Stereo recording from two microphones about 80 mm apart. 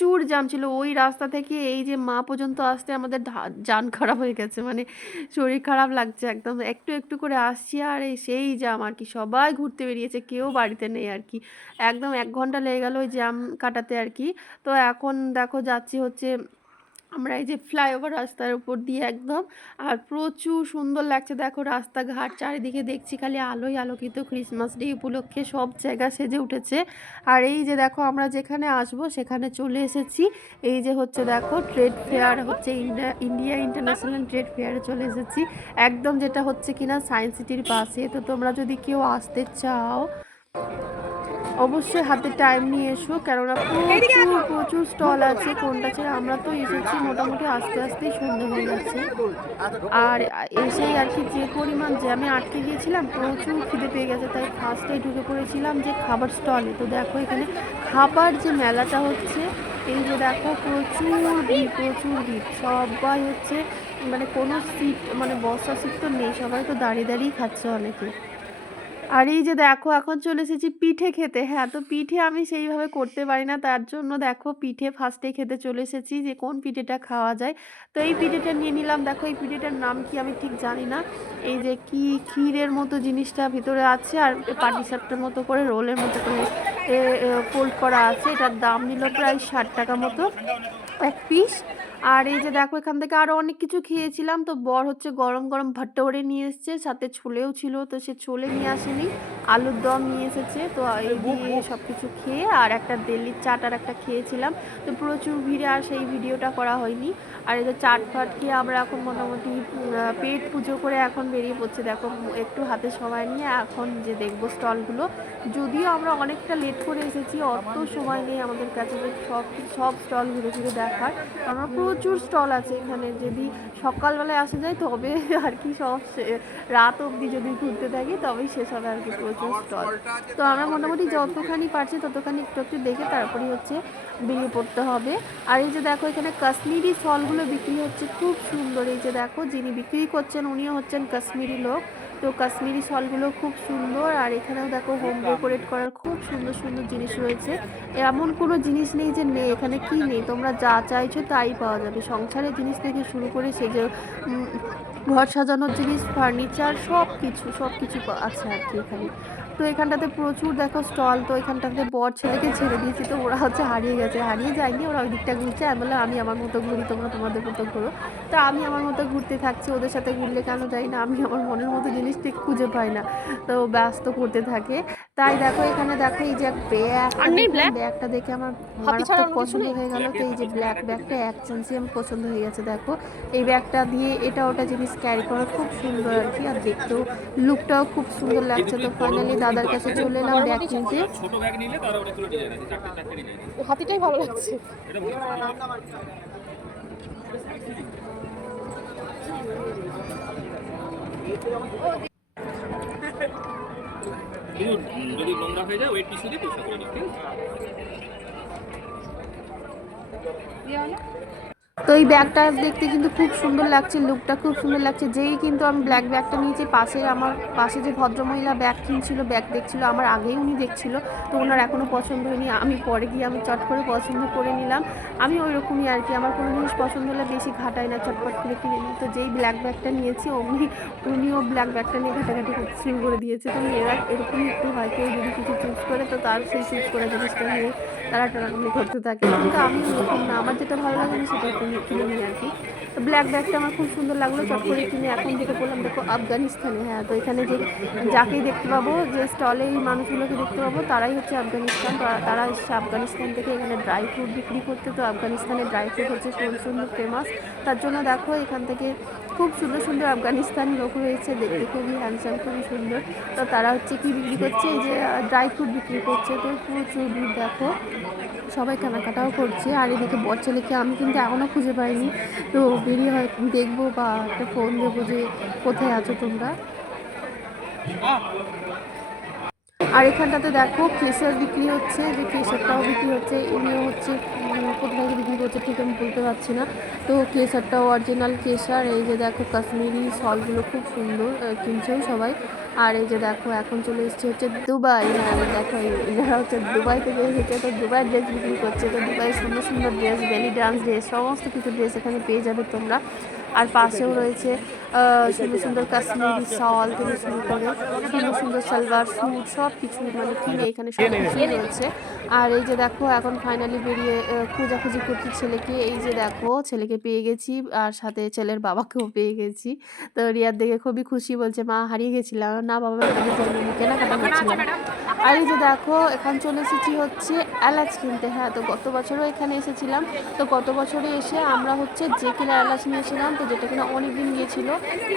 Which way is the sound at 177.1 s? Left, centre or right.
Right.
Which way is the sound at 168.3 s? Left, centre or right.
Left.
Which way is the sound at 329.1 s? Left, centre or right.
Left.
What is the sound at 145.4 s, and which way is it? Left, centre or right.
A woman's voice, left.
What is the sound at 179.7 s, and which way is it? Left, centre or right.
A woman's voice, left.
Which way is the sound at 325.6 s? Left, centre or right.
Left.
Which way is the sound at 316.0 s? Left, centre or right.
Left.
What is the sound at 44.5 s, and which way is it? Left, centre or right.
A woman's voice, centre.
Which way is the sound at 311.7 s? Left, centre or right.
Left.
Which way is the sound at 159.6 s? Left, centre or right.
Left.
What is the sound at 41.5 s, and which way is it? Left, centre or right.
A woman's voice, left.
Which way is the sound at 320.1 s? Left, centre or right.
Left.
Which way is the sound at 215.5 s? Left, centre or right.
Left.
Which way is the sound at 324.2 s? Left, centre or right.
Centre.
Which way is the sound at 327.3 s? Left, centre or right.
Left.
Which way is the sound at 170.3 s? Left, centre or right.
Left.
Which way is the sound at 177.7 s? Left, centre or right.
Left.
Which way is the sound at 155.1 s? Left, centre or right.
Left.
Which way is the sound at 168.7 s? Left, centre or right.
Centre.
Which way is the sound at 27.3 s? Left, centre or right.
Left.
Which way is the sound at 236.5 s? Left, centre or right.
Right.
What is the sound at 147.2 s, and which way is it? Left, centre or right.
A woman's voice, left.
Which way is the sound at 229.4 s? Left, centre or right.
Left.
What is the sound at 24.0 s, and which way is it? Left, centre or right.
A woman's voice, centre.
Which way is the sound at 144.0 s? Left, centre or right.
Left.